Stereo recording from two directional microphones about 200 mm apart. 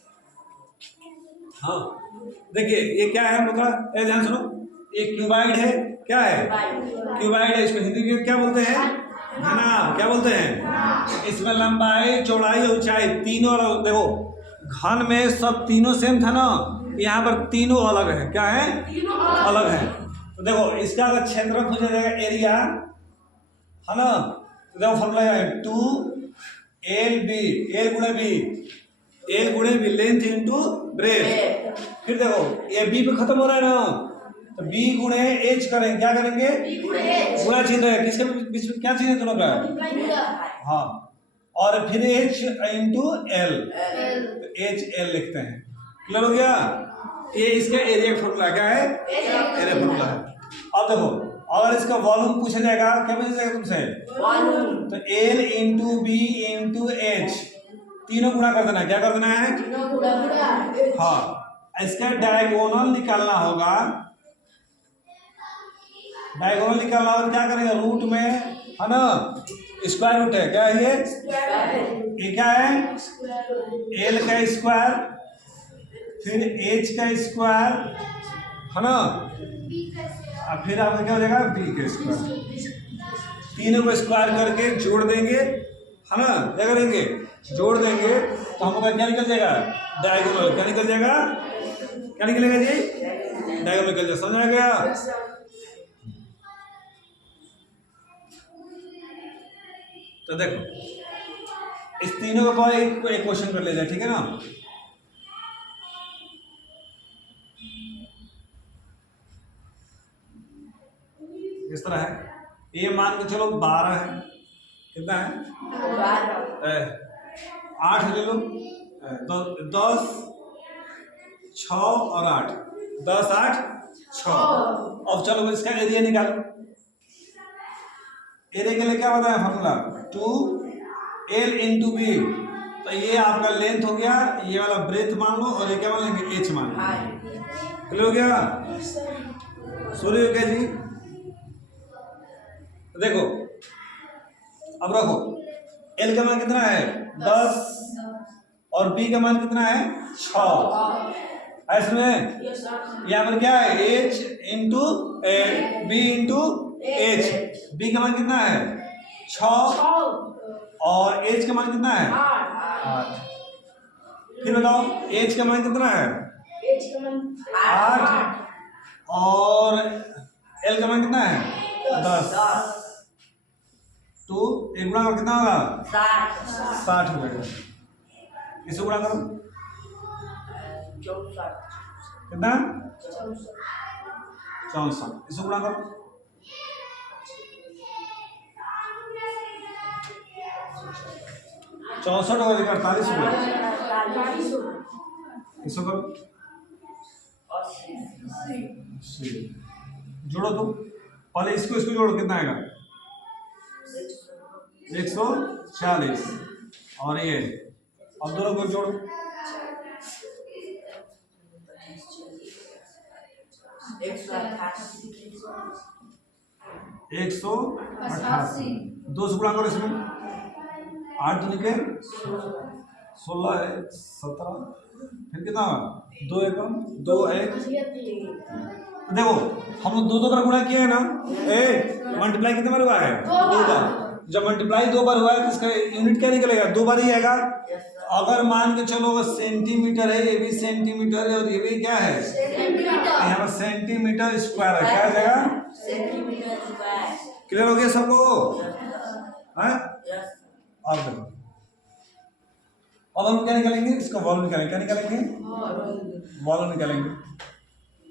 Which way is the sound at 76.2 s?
15° left (ahead or behind).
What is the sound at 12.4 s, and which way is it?
A man's voice, 40° left (ahead or behind).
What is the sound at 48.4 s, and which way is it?
Speech, 50° left (ahead or behind).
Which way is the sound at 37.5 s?
30° left (ahead or behind).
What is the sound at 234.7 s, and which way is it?
A man's voice, 20° left (ahead or behind).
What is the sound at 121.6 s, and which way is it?
A man's voice, 25° left (ahead or behind).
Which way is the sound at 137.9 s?
50° left (ahead or behind).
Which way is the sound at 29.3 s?
35° left (ahead or behind).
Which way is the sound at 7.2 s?
40° left (ahead or behind).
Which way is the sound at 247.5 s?
50° left (ahead or behind).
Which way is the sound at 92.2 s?
45° left (ahead or behind).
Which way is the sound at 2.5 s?
45° left (ahead or behind).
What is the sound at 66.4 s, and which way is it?
Speech, 20° left (ahead or behind).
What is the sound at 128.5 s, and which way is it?
A man's voice, 20° left (ahead or behind).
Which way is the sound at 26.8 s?
20° left (ahead or behind).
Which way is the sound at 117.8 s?
25° left (ahead or behind).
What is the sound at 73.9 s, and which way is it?
A man's voice, 15° left (ahead or behind).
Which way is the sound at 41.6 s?
15° left (ahead or behind).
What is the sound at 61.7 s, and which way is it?
Speech, 20° left (ahead or behind).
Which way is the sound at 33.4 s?
25° left (ahead or behind).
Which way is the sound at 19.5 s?
10° left (ahead or behind).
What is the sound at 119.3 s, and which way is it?
A man's voice, 25° left (ahead or behind).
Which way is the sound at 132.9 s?
25° left (ahead or behind).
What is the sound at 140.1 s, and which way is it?
Speech, 50° left (ahead or behind).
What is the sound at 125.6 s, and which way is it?
A man's voice, 25° left (ahead or behind).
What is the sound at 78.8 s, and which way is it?
A man's voice, 20° left (ahead or behind).